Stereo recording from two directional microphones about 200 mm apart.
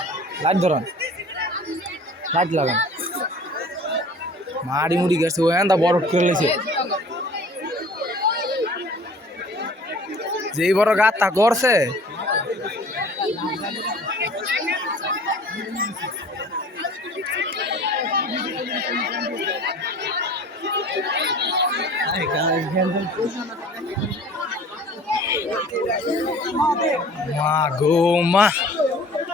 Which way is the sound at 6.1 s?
40° right (ahead or behind).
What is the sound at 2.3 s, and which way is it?
Speech, 35° right (ahead or behind).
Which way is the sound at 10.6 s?
5° right (ahead or behind).